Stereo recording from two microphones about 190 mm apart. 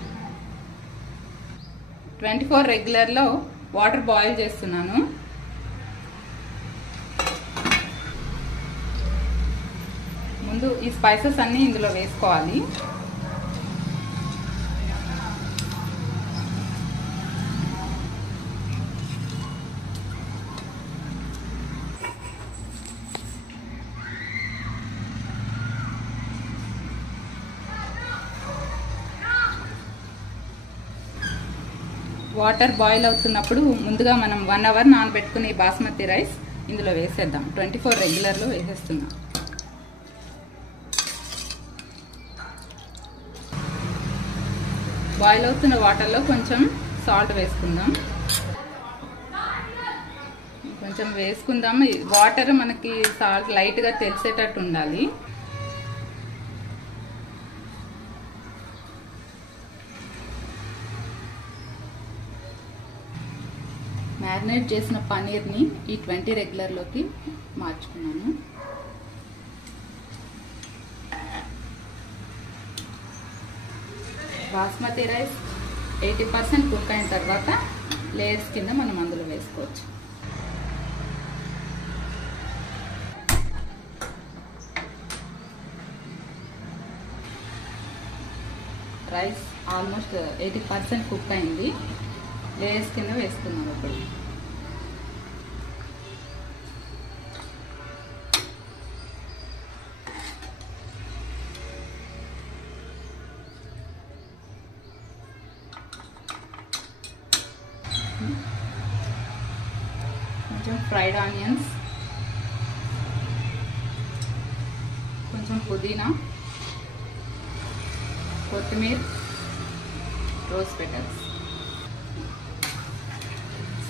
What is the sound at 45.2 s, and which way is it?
Speech, 35° left (ahead or behind).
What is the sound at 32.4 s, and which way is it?
A man's voice, 35° left (ahead or behind).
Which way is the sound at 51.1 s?
45° left (ahead or behind).